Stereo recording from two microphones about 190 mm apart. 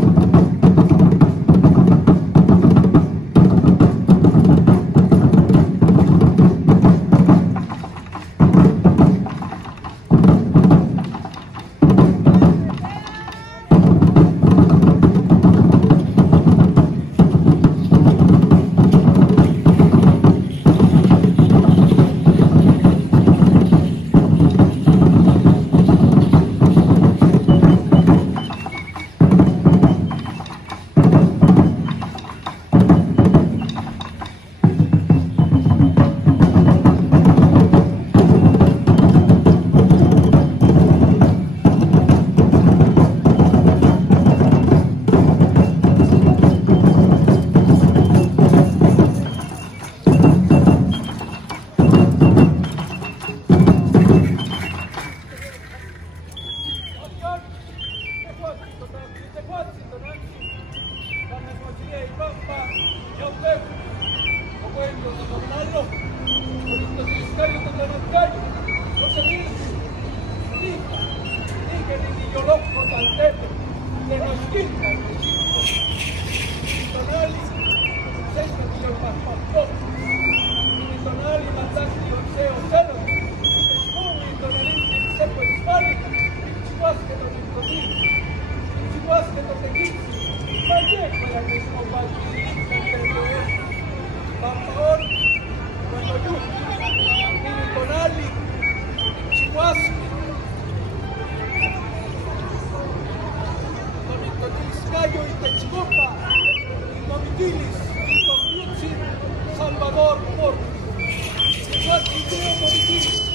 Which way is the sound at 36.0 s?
15° left (ahead or behind).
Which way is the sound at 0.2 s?
25° left (ahead or behind).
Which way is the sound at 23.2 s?
20° left (ahead or behind).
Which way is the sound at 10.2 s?
20° left (ahead or behind).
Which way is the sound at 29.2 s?
15° left (ahead or behind).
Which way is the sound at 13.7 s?
25° left (ahead or behind).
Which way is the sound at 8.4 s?
15° left (ahead or behind).